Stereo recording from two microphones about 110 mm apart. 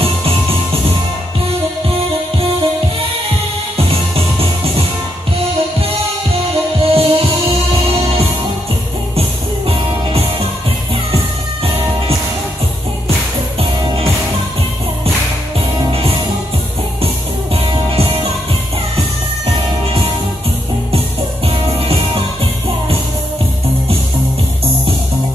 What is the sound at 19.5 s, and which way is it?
Music, 60° right (ahead or behind).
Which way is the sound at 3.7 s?
60° right (ahead or behind).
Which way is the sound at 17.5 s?
55° right (ahead or behind).